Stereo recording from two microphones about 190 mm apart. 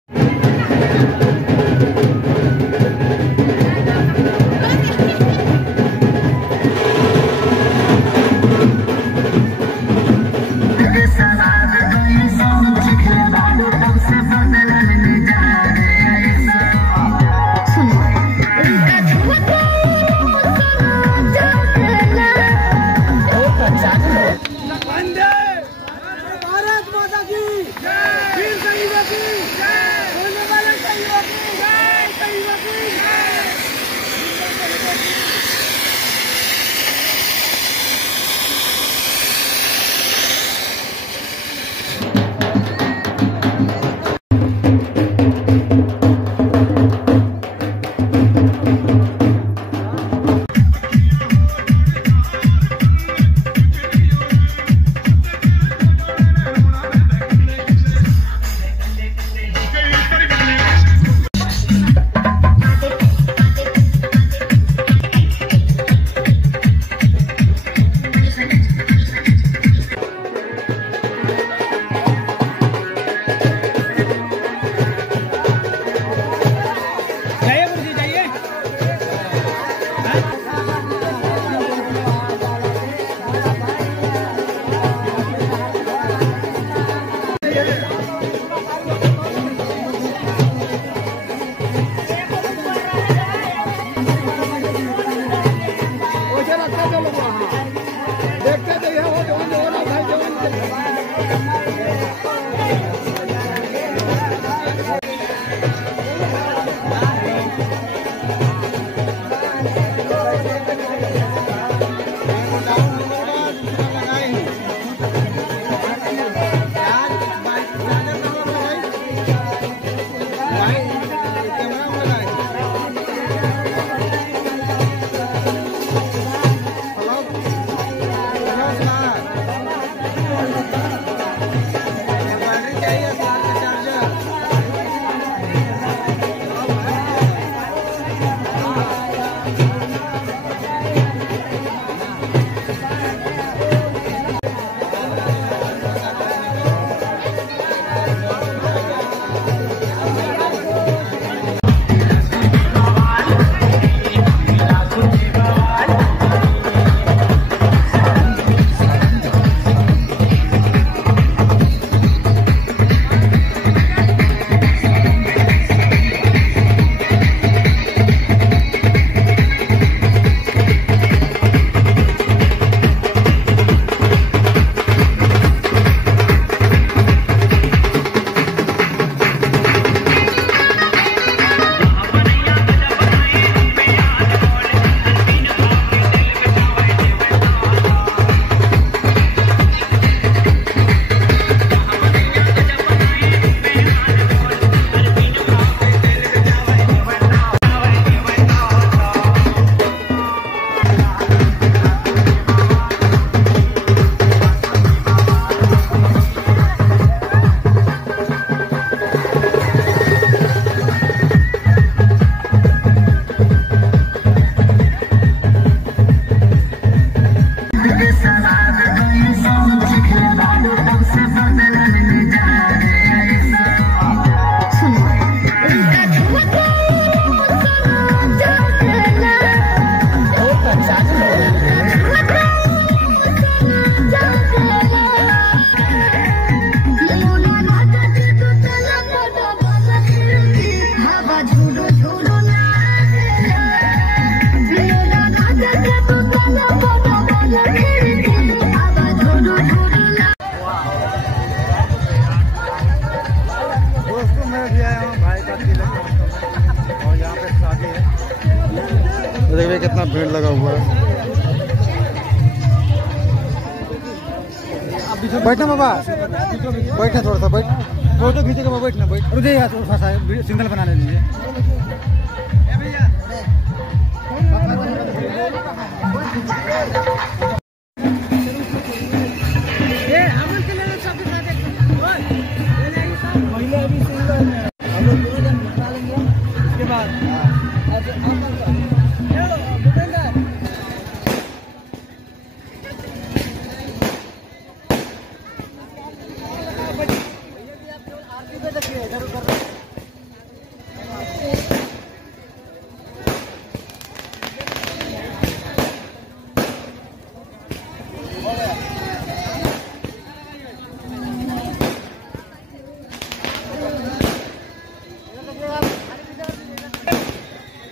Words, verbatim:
देखिए कितना भीड़ लगा हुआ है। बैठना बाबा, बैठना थोड़ा सा, बैठ फोटो खींचेगा बाबा, बैठना बैठ। अरे यार थोड़ा सा सिंगल बना लेंगे। उसके बाद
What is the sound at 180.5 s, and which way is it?
Music, 20° left (ahead or behind).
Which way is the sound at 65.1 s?
45° left (ahead or behind).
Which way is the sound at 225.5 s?
55° right (ahead or behind).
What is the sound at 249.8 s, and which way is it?
Music, 35° left (ahead or behind).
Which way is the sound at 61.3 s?
30° left (ahead or behind).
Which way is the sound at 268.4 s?
30° left (ahead or behind).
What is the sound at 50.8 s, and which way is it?
Music, 40° right (ahead or behind).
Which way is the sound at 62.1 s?
15° left (ahead or behind).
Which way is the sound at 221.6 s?
55° left (ahead or behind).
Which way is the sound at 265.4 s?
20° left (ahead or behind).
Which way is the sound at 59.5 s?
40° right (ahead or behind).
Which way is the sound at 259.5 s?
10° left (ahead or behind).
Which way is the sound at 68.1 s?
65° left (ahead or behind).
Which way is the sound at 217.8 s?
50° left (ahead or behind).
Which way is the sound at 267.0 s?
20° left (ahead or behind).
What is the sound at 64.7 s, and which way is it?
Music, 25° left (ahead or behind).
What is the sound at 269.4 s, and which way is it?
Speech, 45° left (ahead or behind).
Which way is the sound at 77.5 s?
55° left (ahead or behind).